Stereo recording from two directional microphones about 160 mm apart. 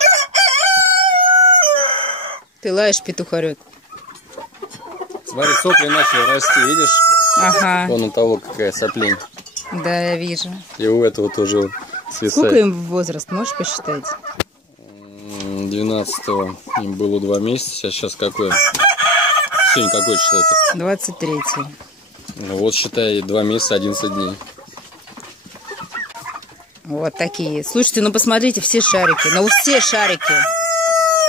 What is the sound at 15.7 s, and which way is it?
Speech, 35° left (ahead or behind).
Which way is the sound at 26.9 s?
Centre (ahead or behind).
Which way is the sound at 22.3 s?
35° left (ahead or behind).